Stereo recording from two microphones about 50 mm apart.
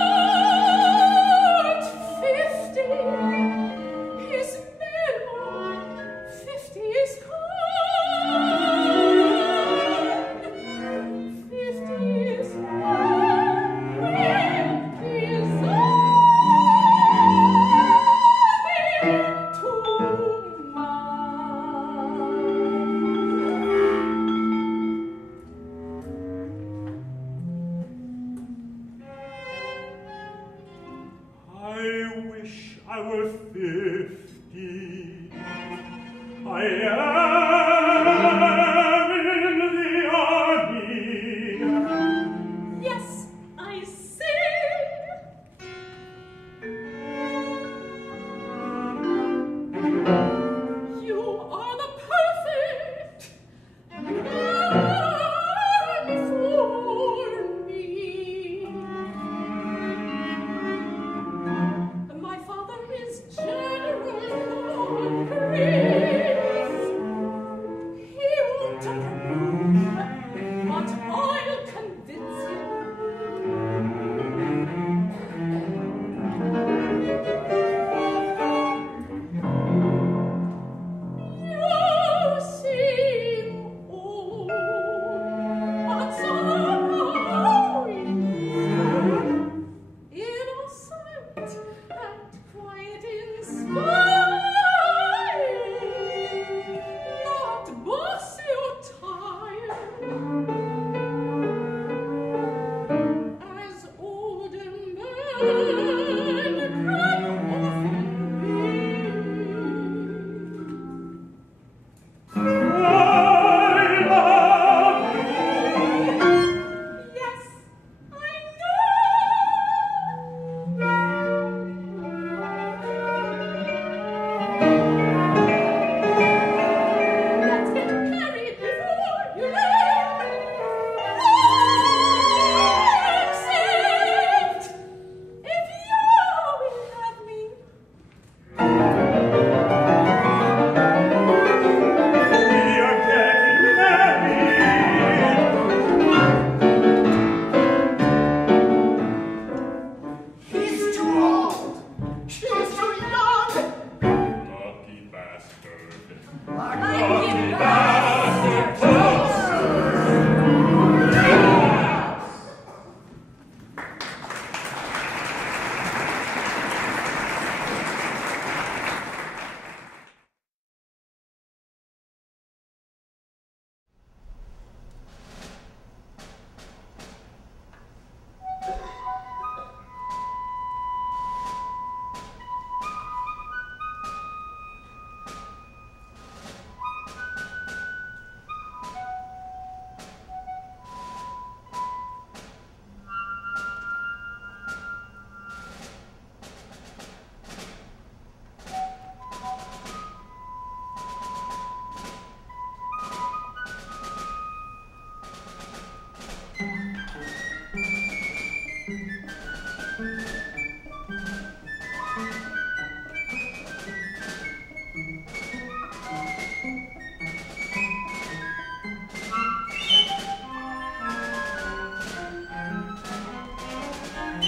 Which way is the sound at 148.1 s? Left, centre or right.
Left.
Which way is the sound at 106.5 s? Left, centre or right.
Centre.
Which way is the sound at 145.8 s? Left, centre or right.
Centre.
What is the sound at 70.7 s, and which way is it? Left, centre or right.
Music, centre.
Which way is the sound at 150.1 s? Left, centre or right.
Centre.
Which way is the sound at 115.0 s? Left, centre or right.
Centre.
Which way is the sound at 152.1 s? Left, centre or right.
Centre.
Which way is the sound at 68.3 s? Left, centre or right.
Centre.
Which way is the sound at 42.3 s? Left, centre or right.
Centre.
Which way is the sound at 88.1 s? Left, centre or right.
Right.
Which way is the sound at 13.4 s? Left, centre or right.
Centre.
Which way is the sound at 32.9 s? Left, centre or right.
Centre.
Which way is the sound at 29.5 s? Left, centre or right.
Centre.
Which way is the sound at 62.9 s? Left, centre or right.
Centre.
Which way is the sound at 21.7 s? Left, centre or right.
Centre.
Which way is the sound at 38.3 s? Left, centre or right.
Centre.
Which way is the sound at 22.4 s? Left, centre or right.
Centre.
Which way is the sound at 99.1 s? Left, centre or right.
Centre.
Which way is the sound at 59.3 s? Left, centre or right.
Centre.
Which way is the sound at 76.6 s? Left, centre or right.
Centre.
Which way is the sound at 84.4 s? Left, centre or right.
Centre.